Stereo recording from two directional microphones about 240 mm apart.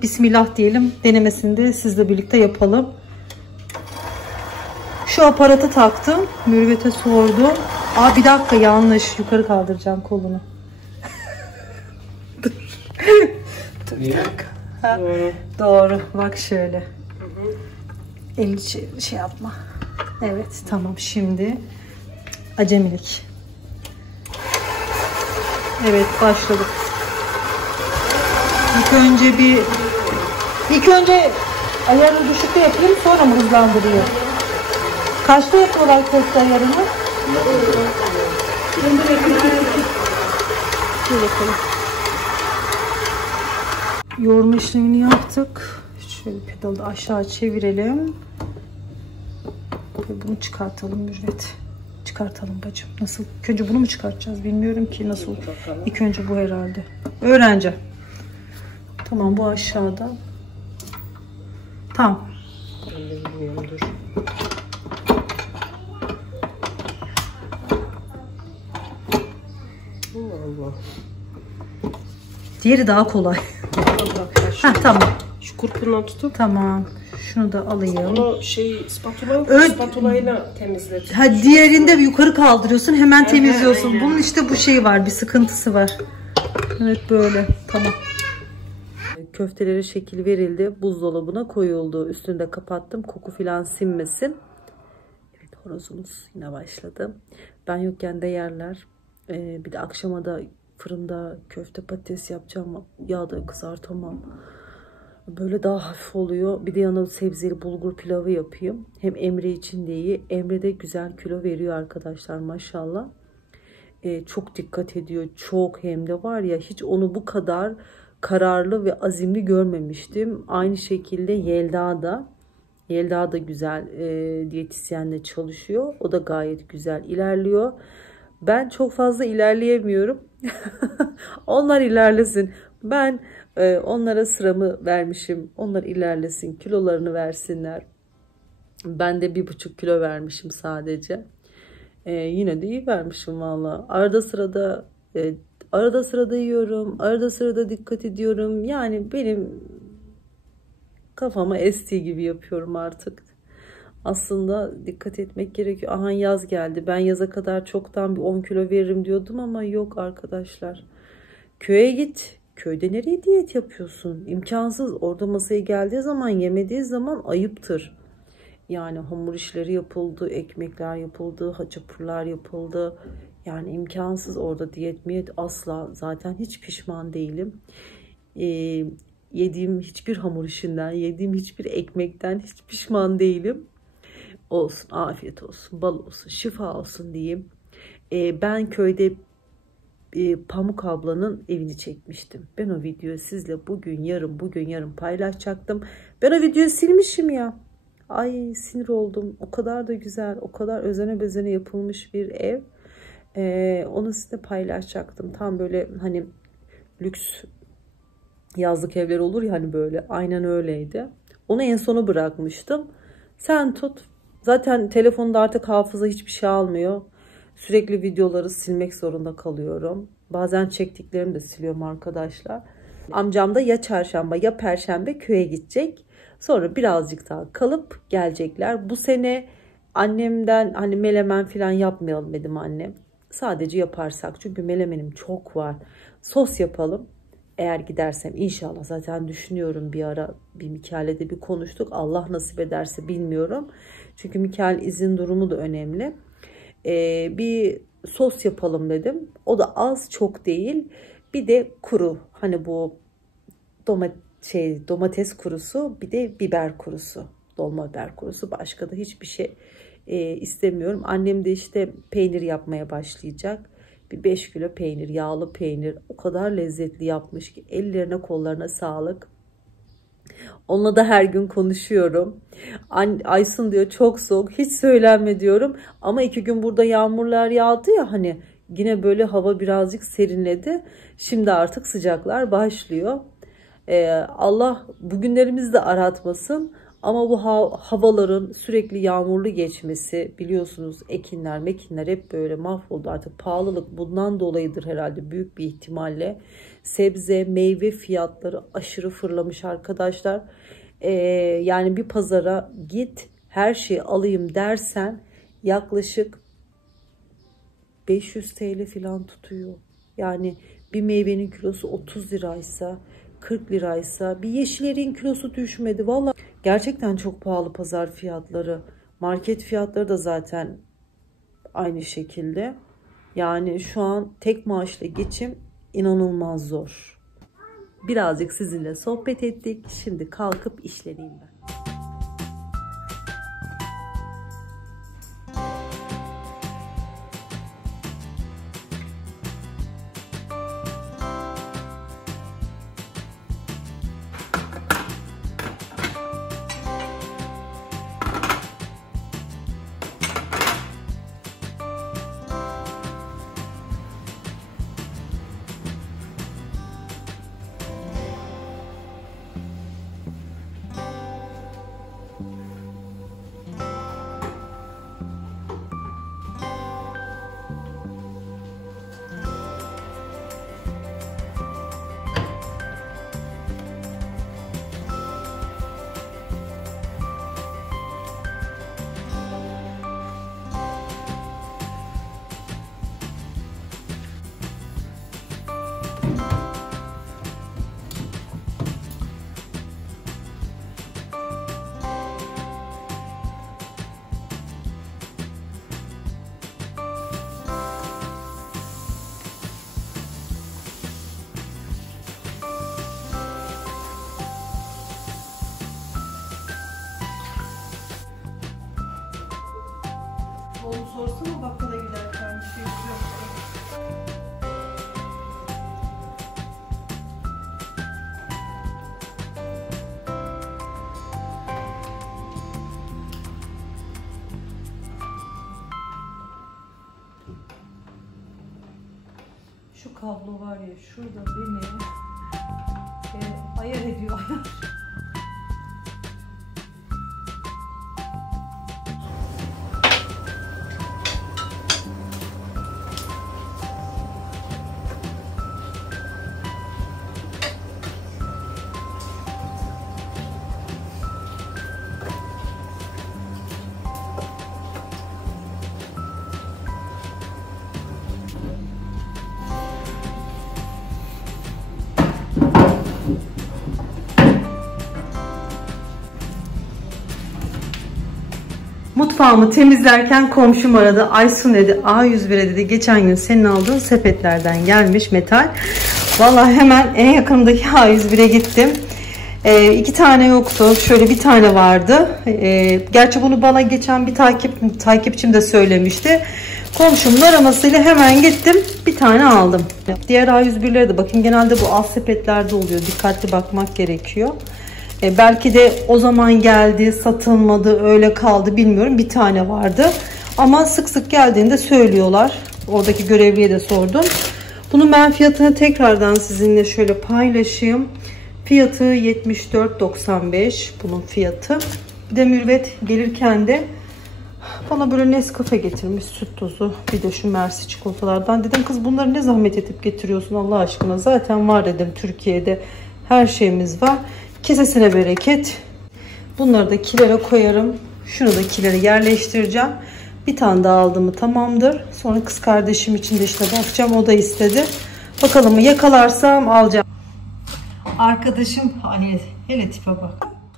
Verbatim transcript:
Bismillah diyelim, denemesini de sizle birlikte yapalım. Şu aparatı taktım. Mürüvvet'e sordum. Aa bir dakika, yanlış. Yukarı kaldıracağım kolunu. Dur. Dur bir dakika. Ha, doğru. Doğru. Bak şöyle. Hı hı. Elini şey, şey yapma. Evet tamam, şimdi acemilik. Evet başladık. İlk önce bir ilk önce ayarını düşükte yapayım, sonra mı hızlandırıyor? Kaçta yapıyorlar test ayarını? Yoğurma işlemini yaptık. Şöyle pedalı da aşağı çevirelim. Ve bunu çıkartalım Mürüvvet. Çıkartalım bacım. Nasıl? İlk önce bunu mu çıkartacağız? Bilmiyorum ki nasıl. İlk önce bu herhalde. Öğreneceğim. Tamam, bu aşağıda. Tamam. Dur. Allah. Diğeri daha kolay. Ha tamam. Şu kurpundan tutup. Tamam. Şunu da alayım. Onu şey spatula, spatulayla temizlet. Ha diğerinde yukarı kaldırıyorsun, hemen temizliyorsun. Aynen. Bunun işte bu şey var, bir sıkıntısı var. Evet böyle. Tamam. Köftelere şekil verildi. Buzdolabına koyuldu. Üstünü de kapattım. Koku filan sinmesin. Evet, horozumuz yine başladı. Ben yokken de yerler. Ee, bir de akşama da fırında köfte patates yapacağım. Yağda kızartamam. Böyle daha hafif oluyor. Bir de yanına sebzeli bulgur pilavı yapayım. Hem Emre için de iyi. Emre de güzel kilo veriyor arkadaşlar maşallah. Ee, çok dikkat ediyor. Çok, hem de var ya, hiç onu bu kadar kararlı ve azimli görmemiştim. Aynı şekilde Yelda da. Yelda da güzel e, diyetisyenle çalışıyor. O da gayet güzel ilerliyor. Ben çok fazla ilerleyemiyorum. Onlar ilerlesin. Ben e, onlara sıramı vermişim. Onlar ilerlesin. Kilolarını versinler. Ben de bir buçuk kilo vermişim sadece. E, yine de iyi vermişim valla. Arada sırada e, arada sırada yiyorum. Arada sırada dikkat ediyorum. Yani benim kafama estiği gibi yapıyorum artık. Aslında dikkat etmek gerekiyor. Aha yaz geldi. Ben yaza kadar çoktan bir on kilo veririm diyordum ama yok arkadaşlar. Köye git. Köyde nereye diyet yapıyorsun? İmkansız. Orada masaya geldiği zaman, yemediği zaman ayıptır. Yani hamur işleri yapıldı, ekmekler yapıldı, haçapurlar yapıldı. Yani imkansız orada diyet miyet asla. Zaten hiç pişman değilim. Ee, yediğim hiçbir hamur işinden, yediğim hiçbir ekmekten hiç pişman değilim. Olsun, afiyet olsun, bal olsun, şifa olsun diyeyim. Ee, ben köyde e, Pamuk ablanın evini çekmiştim. Ben o videoyu sizle bugün yarın bugün yarın paylaşacaktım. Ben o videoyu silmişim ya. Ay sinir oldum. O kadar da güzel, o kadar özene bezene yapılmış bir ev. Ee, onu size paylaşacaktım. Tam böyle hani lüks yazlık evler olur ya hani, böyle. Aynen öyleydi. Onu en sona bırakmıştım. Sen tut. Zaten telefonda artık hafıza hiçbir şey almıyor. Sürekli videoları silmek zorunda kalıyorum. Bazen çektiklerimi de siliyorum arkadaşlar. Amcam da ya çarşamba ya perşembe köye gidecek. Sonra birazcık daha kalıp gelecekler. Bu sene annemden hani melemen falan yapmayalım dedim annem. Sadece yaparsak, çünkü melemenim çok var. Sos yapalım. Eğer gidersem inşallah, zaten düşünüyorum, bir ara bir Mikail'le de bir konuştuk. Allah nasip ederse bilmiyorum. Çünkü Mikail izin durumu da önemli. Ee, bir sos yapalım dedim. O da az çok değil. Bir de kuru, hani bu domates, şey, domates kurusu, bir de biber kurusu. Dolma biber kurusu, başka da hiçbir şey e, istemiyorum. Annem de işte peynir yapmaya başlayacak. Bir beş kilo peynir, yağlı peynir. O kadar lezzetli yapmış ki ellerine kollarına sağlık. Onunla da her gün konuşuyorum. Aysun diyor çok soğuk, hiç söylenme diyorum. Ama iki gün burada yağmurlar yağdı ya hani, yine böyle hava birazcık serinledi. Şimdi artık sıcaklar başlıyor. Ee, Allah bugünlerimizi de aratmasın. Ama bu havaların sürekli yağmurlu geçmesi, biliyorsunuz ekinler mekinler hep böyle mahvoldu. Artık pahalılık bundan dolayıdır herhalde büyük bir ihtimalle. Sebze meyve fiyatları aşırı fırlamış arkadaşlar. Ee, yani bir pazara git her şeyi alayım dersen yaklaşık beş yüz TL falan tutuyor. Yani bir meyvenin kilosu otuz liraysa, kırk liraysa, bir yeşillerin kilosu düşmedi. Vallahi gerçekten çok pahalı pazar fiyatları. Market fiyatları da zaten aynı şekilde. Yani şu an tek maaşla geçim inanılmaz zor. Birazcık sizinle sohbet ettik. Şimdi kalkıp işleneyim ben. Onu sorsana bakkala giderken bir şey yok. Şu kablo var ya şurada beni e, ayar ediyor. Mutfağımı temizlerken komşum aradı. Aysun dedi, A yüz bire dedi, geçen gün senin aldığın sepetlerden gelmiş metal. Vallahi hemen en yakındaki A yüz bire gittim. E, iki tane yoktu. Şöyle bir tane vardı. E, gerçi bunu bana geçen bir takip takipçim de söylemişti. Komşumun aramasıyla hemen gittim. Bir tane aldım. Diğer A yüz birlere de bakın, genelde bu alt sepetlerde oluyor. Dikkatli bakmak gerekiyor. E, belki de o zaman geldi, satılmadı, öyle kaldı bilmiyorum. Bir tane vardı. Ama sık sık geldiğinde söylüyorlar. Oradaki görevliye de sordum. Bunun ben fiyatını tekrardan sizinle şöyle paylaşayım. Fiyatı yetmiş dört doksan beş bunun fiyatı. Bir de mürvet gelirken de bana böyle Nescafe getirmiş, süt tozu, bir de şu Mersi çikolatalardan. Dedim kız bunları ne zahmet edip getiriyorsun Allah aşkına. Zaten var dedim, Türkiye'de her şeyimiz var. Kesesine bereket. Bunları da kilere koyarım. Şunu da kilere yerleştireceğim. Bir tane daha aldım mı tamamdır. Sonra kız kardeşim için de işte bakacağım. O da istedi. Bakalım mı yakalarsam alacağım. Arkadaşım hani hele tipe bak.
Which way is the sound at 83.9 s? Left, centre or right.
Left.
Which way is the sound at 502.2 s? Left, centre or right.
Centre.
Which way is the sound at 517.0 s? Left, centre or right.
Centre.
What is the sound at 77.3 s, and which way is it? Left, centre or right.
A woman's voice, centre.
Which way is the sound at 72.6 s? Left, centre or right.
Centre.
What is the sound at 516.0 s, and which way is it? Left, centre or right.
Speech, centre.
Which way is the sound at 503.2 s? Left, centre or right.
Centre.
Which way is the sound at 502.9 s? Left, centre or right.
Centre.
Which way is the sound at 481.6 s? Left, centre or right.
Centre.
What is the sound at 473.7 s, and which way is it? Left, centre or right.
Speech, centre.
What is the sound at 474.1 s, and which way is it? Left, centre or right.
A woman's voice, centre.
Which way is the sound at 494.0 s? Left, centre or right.
Centre.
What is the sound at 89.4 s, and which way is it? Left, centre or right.
Speech, centre.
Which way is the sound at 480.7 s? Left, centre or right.
Centre.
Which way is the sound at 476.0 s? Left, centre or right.
Centre.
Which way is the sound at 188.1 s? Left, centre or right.
Centre.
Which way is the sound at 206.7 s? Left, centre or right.
Centre.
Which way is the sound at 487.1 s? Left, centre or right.
Centre.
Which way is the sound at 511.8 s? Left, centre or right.
Centre.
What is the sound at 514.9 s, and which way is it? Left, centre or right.
Speech, centre.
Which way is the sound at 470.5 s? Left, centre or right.
Centre.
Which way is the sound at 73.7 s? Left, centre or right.
Centre.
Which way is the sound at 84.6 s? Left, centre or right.
Left.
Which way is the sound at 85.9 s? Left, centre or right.
Centre.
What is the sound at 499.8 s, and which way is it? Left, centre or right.
Speech, centre.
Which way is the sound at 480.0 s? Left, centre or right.
Centre.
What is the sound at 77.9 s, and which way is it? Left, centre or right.
Speech, centre.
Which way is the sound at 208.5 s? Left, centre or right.
Centre.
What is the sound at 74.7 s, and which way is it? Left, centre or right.
Speech, centre.